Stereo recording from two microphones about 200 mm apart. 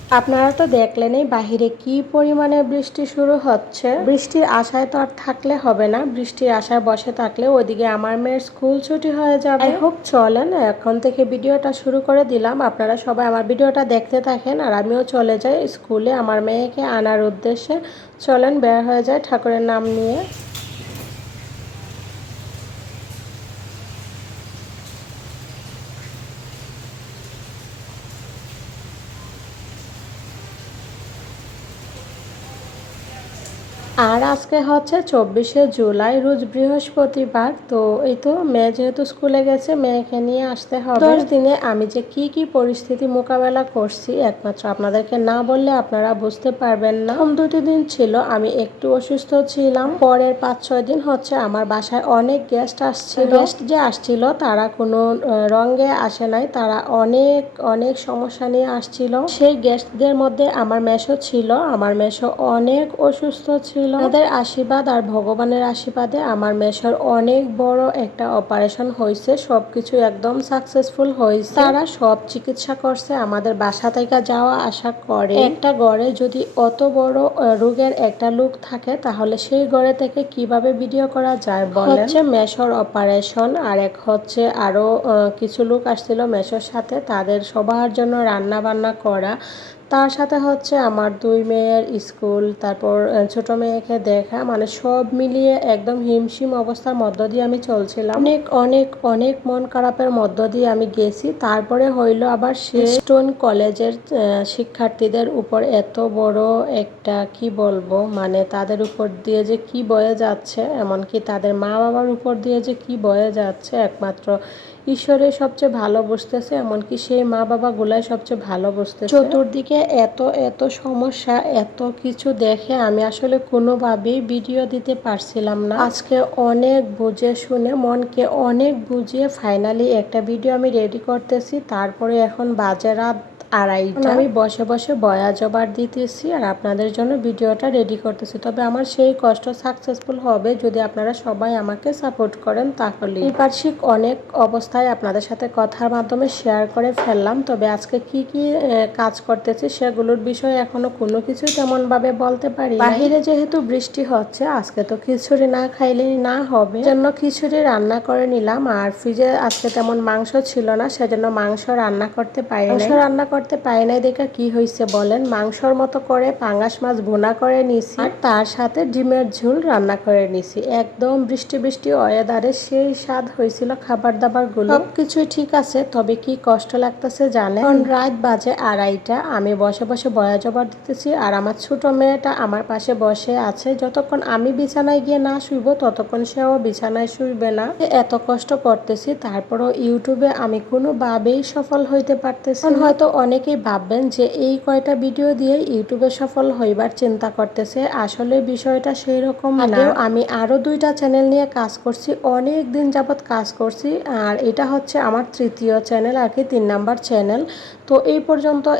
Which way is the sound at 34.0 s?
15° left (ahead or behind).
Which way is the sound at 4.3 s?
20° left (ahead or behind).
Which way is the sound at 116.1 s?
15° left (ahead or behind).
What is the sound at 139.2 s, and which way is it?
A woman's voice, 20° left (ahead or behind).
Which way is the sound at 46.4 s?
20° left (ahead or behind).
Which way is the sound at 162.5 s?
15° left (ahead or behind).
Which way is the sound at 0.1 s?
20° left (ahead or behind).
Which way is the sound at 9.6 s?
15° left (ahead or behind).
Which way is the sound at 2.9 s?
Centre (ahead or behind).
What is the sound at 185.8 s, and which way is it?
A woman's voice, 15° left (ahead or behind).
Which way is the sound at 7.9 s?
5° left (ahead or behind).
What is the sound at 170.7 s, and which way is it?
A woman's voice, 20° left (ahead or behind).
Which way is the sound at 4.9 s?
Centre (ahead or behind).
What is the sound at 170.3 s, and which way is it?
A woman's voice, centre (ahead or behind).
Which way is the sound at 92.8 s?
15° left (ahead or behind).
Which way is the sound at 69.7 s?
20° left (ahead or behind).